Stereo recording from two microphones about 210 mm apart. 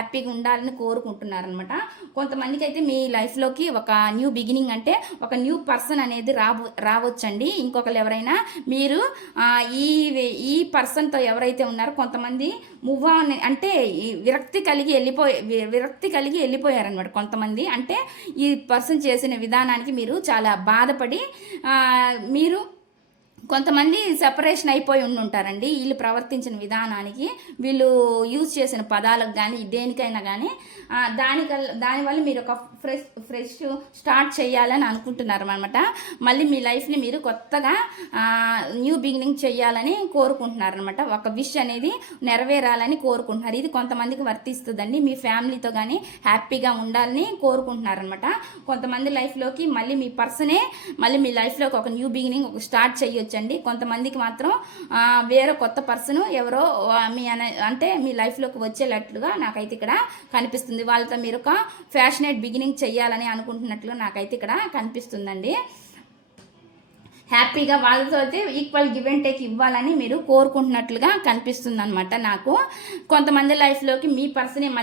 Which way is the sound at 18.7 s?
50° right (ahead or behind).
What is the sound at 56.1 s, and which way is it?
A woman's voice, 50° right (ahead or behind).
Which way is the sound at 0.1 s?
50° right (ahead or behind).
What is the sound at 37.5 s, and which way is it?
A woman's voice, 50° right (ahead or behind).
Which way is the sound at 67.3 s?
45° right (ahead or behind).